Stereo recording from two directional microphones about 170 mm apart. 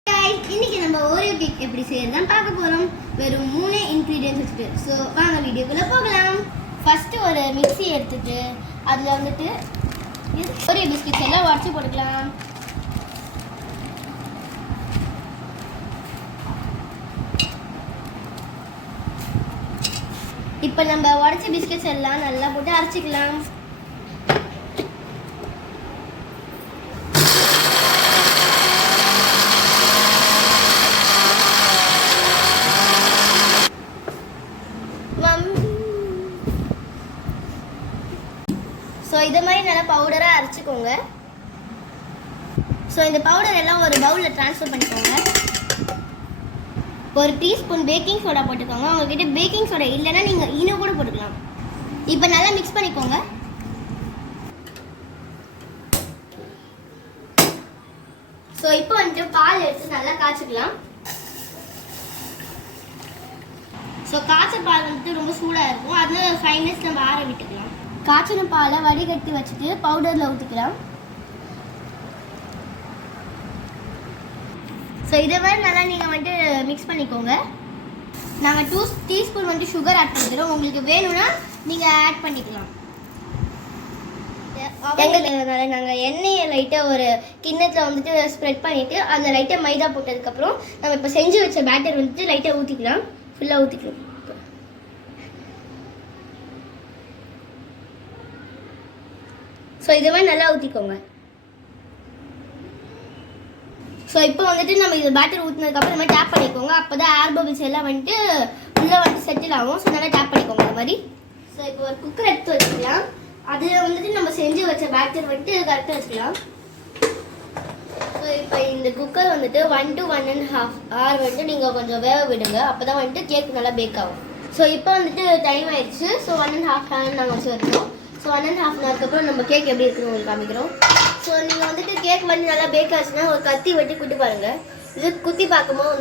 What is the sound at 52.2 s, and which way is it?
A woman's voice, 40° left (ahead or behind).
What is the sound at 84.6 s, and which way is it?
A woman's voice, 50° left (ahead or behind).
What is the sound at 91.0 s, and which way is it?
A woman's voice, 40° left (ahead or behind).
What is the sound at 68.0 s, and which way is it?
A woman's voice, 25° left (ahead or behind).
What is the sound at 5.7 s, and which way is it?
A child's voice, 45° left (ahead or behind).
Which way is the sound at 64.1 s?
40° left (ahead or behind).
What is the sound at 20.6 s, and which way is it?
A woman's voice, 45° left (ahead or behind).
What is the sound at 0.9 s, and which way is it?
A woman's voice, 45° left (ahead or behind).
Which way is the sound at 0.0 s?
45° left (ahead or behind).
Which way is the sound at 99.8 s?
60° left (ahead or behind).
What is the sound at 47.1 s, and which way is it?
A woman's voice, 35° left (ahead or behind).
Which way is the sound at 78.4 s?
30° left (ahead or behind).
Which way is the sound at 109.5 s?
25° left (ahead or behind).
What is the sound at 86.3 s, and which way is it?
A woman's voice, 45° left (ahead or behind).